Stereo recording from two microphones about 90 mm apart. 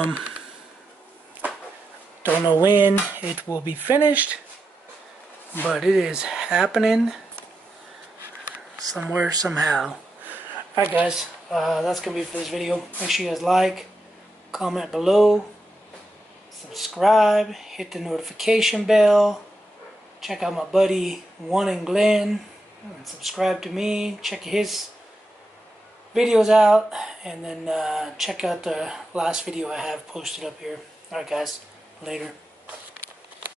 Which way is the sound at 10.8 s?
20° right (ahead or behind).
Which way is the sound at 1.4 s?
20° right (ahead or behind).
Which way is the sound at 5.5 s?
20° left (ahead or behind).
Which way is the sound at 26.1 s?
5° right (ahead or behind).